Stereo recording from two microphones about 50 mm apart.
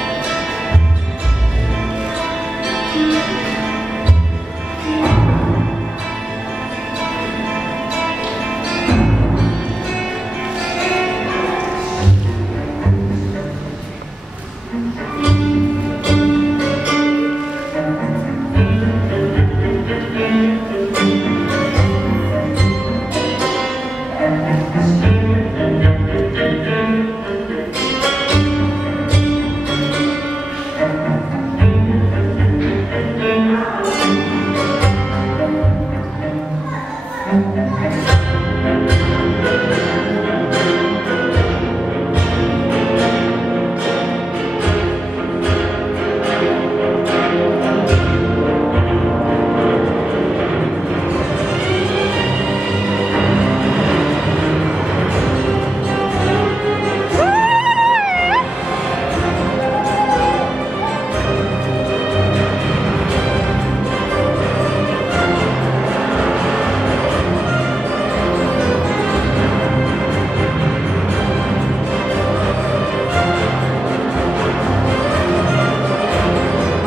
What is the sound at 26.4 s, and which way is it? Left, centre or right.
Music, centre.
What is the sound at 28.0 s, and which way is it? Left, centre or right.
Music, centre.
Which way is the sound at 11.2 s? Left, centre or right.
Centre.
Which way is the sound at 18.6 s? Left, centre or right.
Centre.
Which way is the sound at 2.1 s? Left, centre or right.
Centre.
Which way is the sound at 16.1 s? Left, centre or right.
Centre.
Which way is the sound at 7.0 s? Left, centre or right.
Centre.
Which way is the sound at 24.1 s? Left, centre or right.
Centre.